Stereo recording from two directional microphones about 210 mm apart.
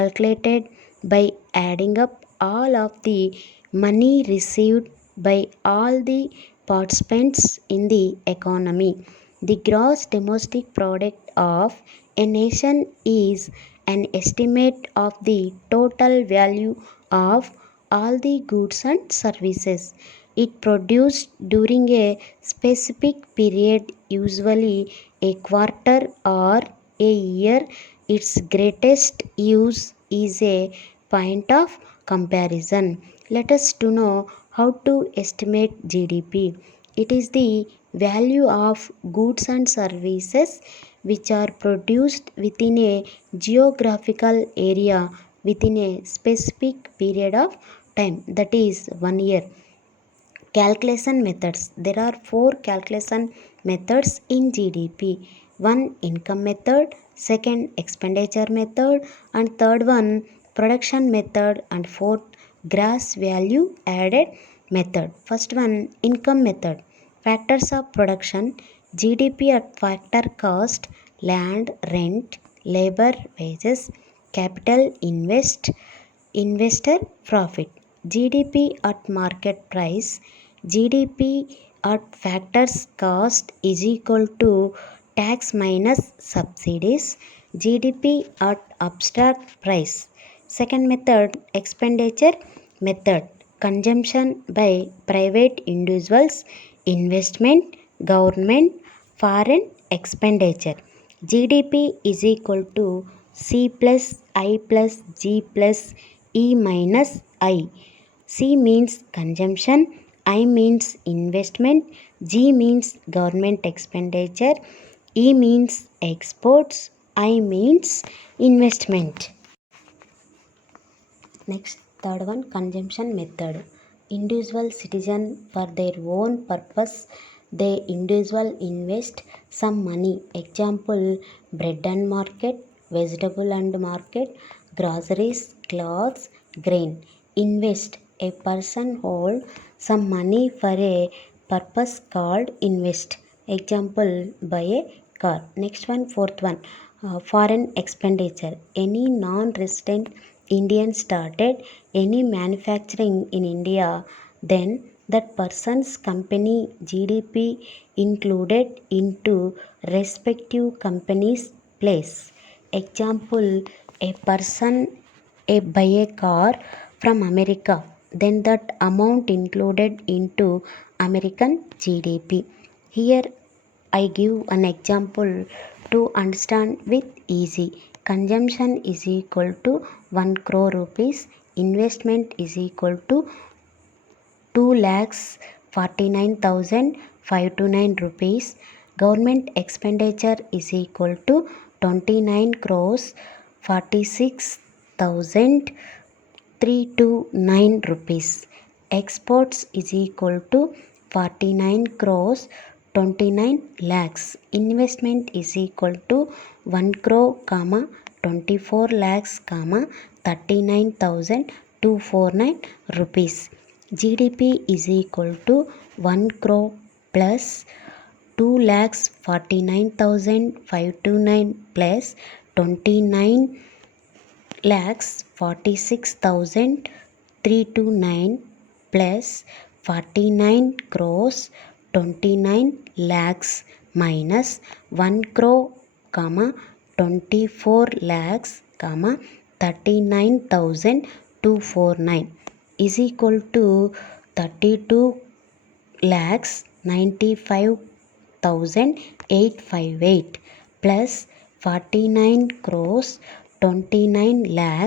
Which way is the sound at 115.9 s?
30° left (ahead or behind).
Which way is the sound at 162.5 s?
30° left (ahead or behind).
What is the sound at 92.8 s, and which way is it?
Speech, 40° left (ahead or behind).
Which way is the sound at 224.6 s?
55° left (ahead or behind).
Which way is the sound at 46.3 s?
50° left (ahead or behind).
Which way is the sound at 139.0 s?
30° left (ahead or behind).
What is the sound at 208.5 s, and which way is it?
Speech, 50° left (ahead or behind).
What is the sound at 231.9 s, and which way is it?
A woman's voice, 55° left (ahead or behind).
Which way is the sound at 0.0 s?
55° left (ahead or behind).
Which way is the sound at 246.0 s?
50° left (ahead or behind).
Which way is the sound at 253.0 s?
50° left (ahead or behind).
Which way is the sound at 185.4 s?
45° left (ahead or behind).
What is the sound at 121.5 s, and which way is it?
Speech, 20° left (ahead or behind).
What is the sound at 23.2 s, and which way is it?
Speech, 45° left (ahead or behind).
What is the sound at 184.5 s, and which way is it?
A woman's voice, 45° left (ahead or behind).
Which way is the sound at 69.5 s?
45° left (ahead or behind).